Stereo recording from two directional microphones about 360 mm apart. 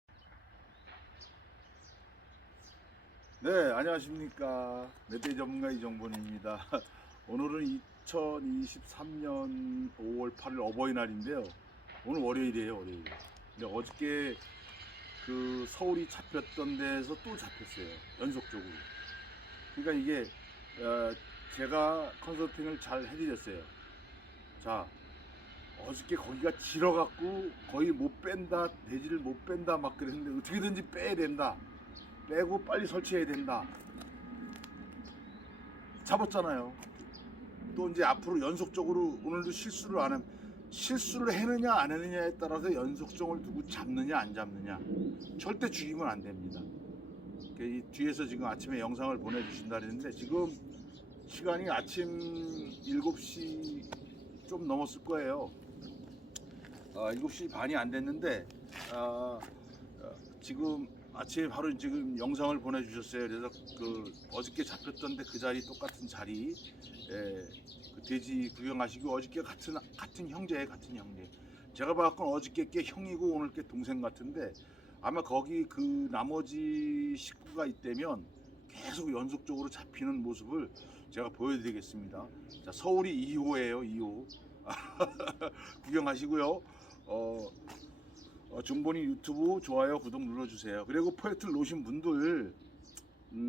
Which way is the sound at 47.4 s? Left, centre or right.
Centre.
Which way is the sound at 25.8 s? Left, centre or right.
Centre.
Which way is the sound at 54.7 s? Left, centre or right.
Centre.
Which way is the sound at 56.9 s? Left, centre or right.
Centre.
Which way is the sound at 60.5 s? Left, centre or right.
Centre.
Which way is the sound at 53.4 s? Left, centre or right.
Left.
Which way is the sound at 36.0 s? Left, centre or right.
Centre.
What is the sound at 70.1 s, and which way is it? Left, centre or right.
A man's voice, centre.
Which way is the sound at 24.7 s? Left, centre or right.
Centre.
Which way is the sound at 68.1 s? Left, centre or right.
Centre.